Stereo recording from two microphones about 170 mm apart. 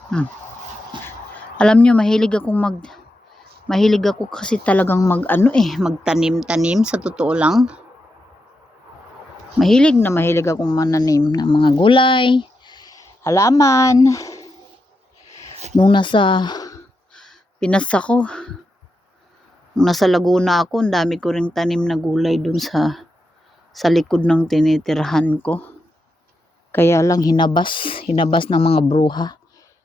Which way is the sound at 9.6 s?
5° left (ahead or behind).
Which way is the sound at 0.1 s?
5° left (ahead or behind).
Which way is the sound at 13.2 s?
15° left (ahead or behind).